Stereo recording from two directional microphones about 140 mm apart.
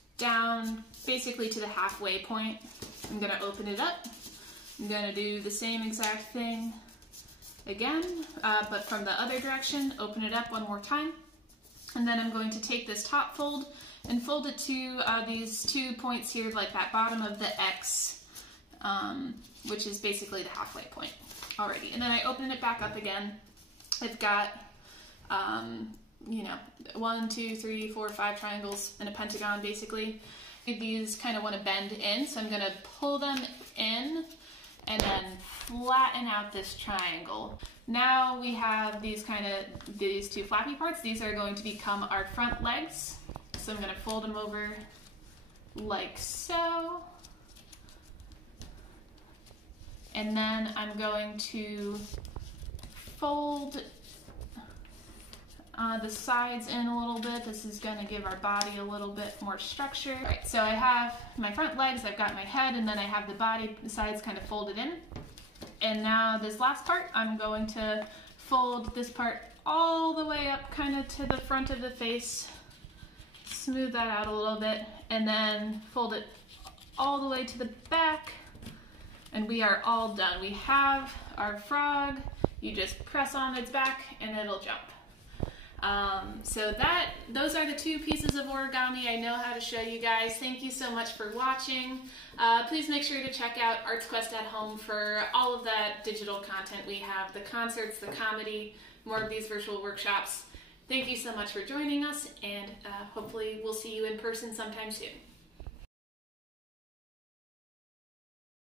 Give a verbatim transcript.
down basically to the halfway point. I'm gonna open it up. I'm gonna do the same exact thing again, uh, but from the other direction. Open it up one more time. And then I'm going to take this top fold and fold it to uh, these two points here, like that bottom of the X, um, which is basically the halfway point already. And then I open it back up again. I've got, um, you know, one, two, three, four, five triangles and a pentagon, basically. These kind of want to bend in, so I'm going to pull them in and then flatten out this triangle. Now we have these kind of, these two flappy parts. These are going to become our front legs. So I'm going to fold them over like so. And then I'm going to fold uh, the sides in a little bit. This is going to give our body a little bit more structure. All right, so I have my front legs, I've got my head, and then I have the body, the sides kind of folded in. And now this last part, I'm going to fold this part all the way up kind of to the front of the face, smooth that out a little bit, and then fold it all the way to the back, and we are all done. We have our frog. You just press on its back and it'll jump. Um, so that, those are the two pieces of origami I know how to show you guys. Thank you so much for watching. Uh, please make sure to check out Arts Quest at Home for all of that digital content we have, the concerts, the comedy, more of these virtual workshops. Thank you so much for joining us, and uh, hopefully we'll see you in person sometime soon.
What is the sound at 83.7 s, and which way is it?
Speech, 25° left (ahead or behind).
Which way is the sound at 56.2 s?
25° left (ahead or behind).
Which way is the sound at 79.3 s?
30° left (ahead or behind).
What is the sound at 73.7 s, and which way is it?
Speech, 25° left (ahead or behind).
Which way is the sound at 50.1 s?
35° left (ahead or behind).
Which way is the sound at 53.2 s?
30° left (ahead or behind).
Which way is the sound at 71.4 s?
25° left (ahead or behind).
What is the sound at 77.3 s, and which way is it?
Speech, 30° left (ahead or behind).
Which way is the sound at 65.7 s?
40° left (ahead or behind).